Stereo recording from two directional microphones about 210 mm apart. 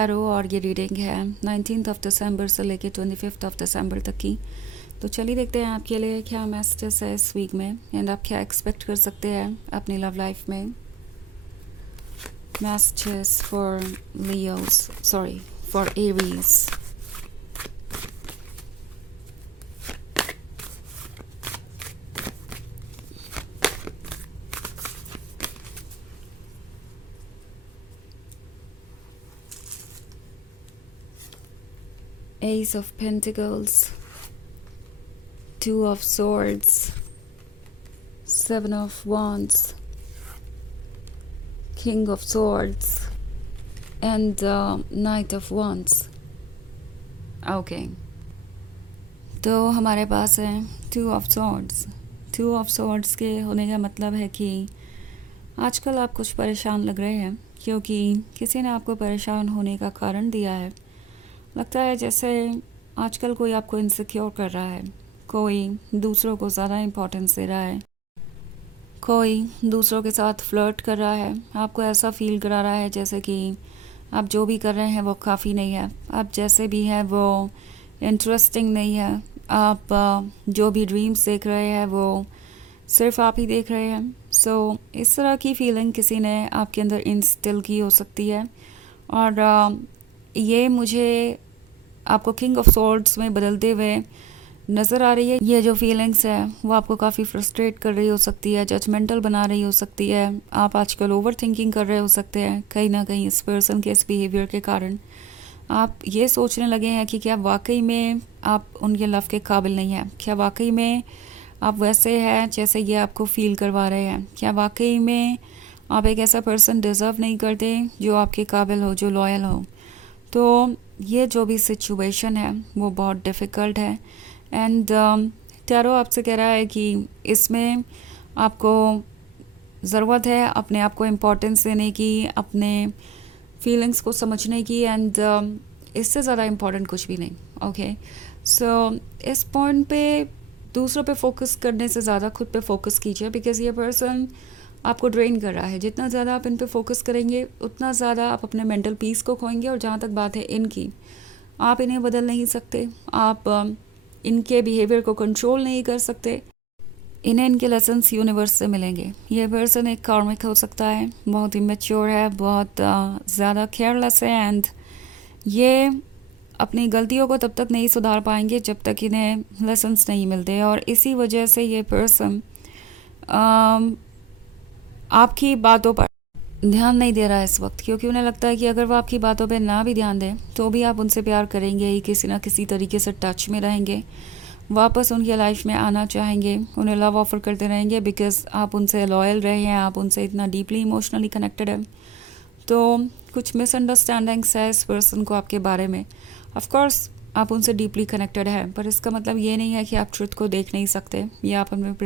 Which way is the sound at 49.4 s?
40° right (ahead or behind).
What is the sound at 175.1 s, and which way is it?
A woman's voice, 35° right (ahead or behind).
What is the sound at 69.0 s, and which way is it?
Speech, 35° right (ahead or behind).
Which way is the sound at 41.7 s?
20° left (ahead or behind).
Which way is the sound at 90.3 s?
35° right (ahead or behind).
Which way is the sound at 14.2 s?
30° right (ahead or behind).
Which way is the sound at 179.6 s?
35° right (ahead or behind).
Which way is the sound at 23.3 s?
Centre (ahead or behind).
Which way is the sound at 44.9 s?
25° left (ahead or behind).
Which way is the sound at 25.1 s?
30° right (ahead or behind).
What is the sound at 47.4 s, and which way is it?
A woman's voice, 5° right (ahead or behind).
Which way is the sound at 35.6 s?
35° left (ahead or behind).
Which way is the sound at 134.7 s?
30° right (ahead or behind).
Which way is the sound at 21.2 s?
10° right (ahead or behind).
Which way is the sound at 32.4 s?
30° left (ahead or behind).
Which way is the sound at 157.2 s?
35° right (ahead or behind).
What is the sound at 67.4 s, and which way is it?
Speech, 35° right (ahead or behind).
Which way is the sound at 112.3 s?
35° right (ahead or behind).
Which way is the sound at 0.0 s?
35° right (ahead or behind).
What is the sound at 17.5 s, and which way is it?
Shuffling cards, 5° right (ahead or behind).